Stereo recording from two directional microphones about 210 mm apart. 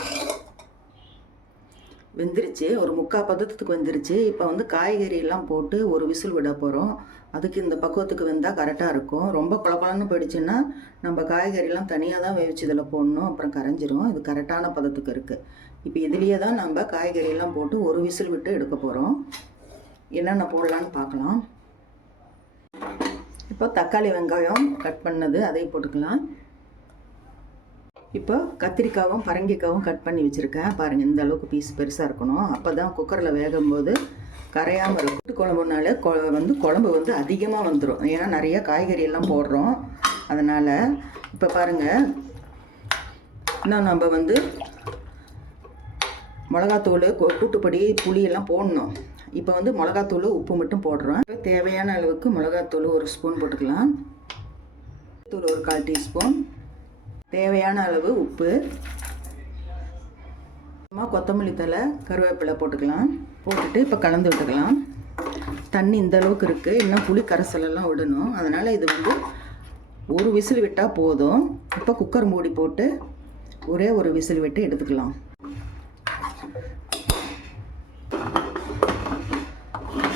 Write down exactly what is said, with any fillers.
வெந்துருச்சு, ஒரு முக்கால் பதத்துக்கு வெந்துருச்சு. இப்போ வந்து காய்கறியெல்லாம் போட்டு ஒரு விசில் விட போகிறோம். அதுக்கு இந்த பக்குவத்துக்கு வெந்தால் கரெக்டாக இருக்கும். ரொம்ப குழப்பலன்னு போயிடுச்சுன்னா நம்ம காய்கறியெல்லாம் தனியாக தான் வேவிச்சு இதில் போடணும், அப்புறம் கரைஞ்சிரும். இது கரெக்டான பதத்துக்கு இருக்குது. இப்போ இதுலேயே தான் நம்ம காய்கறியெல்லாம் போட்டு ஒரு விசில் விட்டு எடுக்க போகிறோம். என்னென்ன போடலான்னு பார்க்கலாம். இப்போ தக்காளி வெங்காயம் கட் பண்ணது அதையும் போட்டுக்கலாம். இப்போ கத்திரிக்காவும் பரங்கிக்காவும் கட் பண்ணி வச்சுருக்கேன். பாருங்கள், இந்த அளவுக்கு பீஸ் பெருசாக இருக்கணும். அப்போ தான் குக்கரில் வேகும்போது கரையாமல் இருக்கும். குழம்புனால கொ வந்து குழம்பு வந்து அதிகமாக வந்துடும். ஏன்னா நிறைய காய்கறி எல்லாம் போடுறோம். அதனால் இப்போ பாருங்கள், இன்னும் நம்ம வந்து மிளகாத்தூள், கூட்டுப்பொடி, புளியெல்லாம் போடணும். இப்போ வந்து மிளகாத்தூள், உப்பு மட்டும் போடுறோம். இப்போ தேவையான அளவுக்கு மிளகாத்தூள் ஒரு ஸ்பூன் போட்டுக்கலாம். தூள் ஒரு கால் டீஸ்பூன், தேவையான அளவு உப்பு, கொத்தமல்லி தழை, கருவேப்பிலை போட்டுக்கலாம். போட்டுட்டு இப்போ கலந்து விட்டுக்கலாம். தண்ணி இந்த அளவுக்கு இருக்குது. இன்னும் புளி கரைசலெல்லாம் விடணும். அதனால் இது வந்து ஒரு விசில் விட்டால் போதும். இப்போ குக்கர் மூடி போட்டு ஒரே ஒரு விசில் விட்டு எடுத்துக்கலாம்.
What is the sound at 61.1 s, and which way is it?
Speech, 40° right (ahead or behind).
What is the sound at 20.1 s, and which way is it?
Speech, 45° right (ahead or behind).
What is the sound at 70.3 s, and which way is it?
Speech, 50° right (ahead or behind).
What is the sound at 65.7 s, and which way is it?
Speech, 45° right (ahead or behind).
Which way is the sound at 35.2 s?
40° right (ahead or behind).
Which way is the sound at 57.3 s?
45° right (ahead or behind).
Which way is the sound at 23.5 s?
40° right (ahead or behind).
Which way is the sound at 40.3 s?
45° right (ahead or behind).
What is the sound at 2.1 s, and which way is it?
Speech, 45° right (ahead or behind).